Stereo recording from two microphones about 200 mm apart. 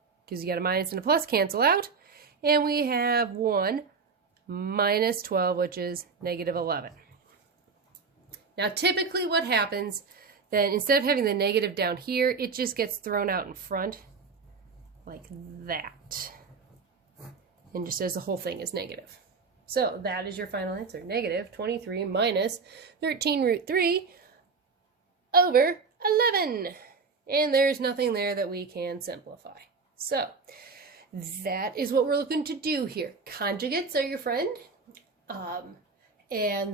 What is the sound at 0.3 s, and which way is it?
Speech, 50° right (ahead or behind).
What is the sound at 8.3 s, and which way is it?
Speech, 55° right (ahead or behind).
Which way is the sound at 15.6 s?
45° right (ahead or behind).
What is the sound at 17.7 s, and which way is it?
Speech, 45° right (ahead or behind).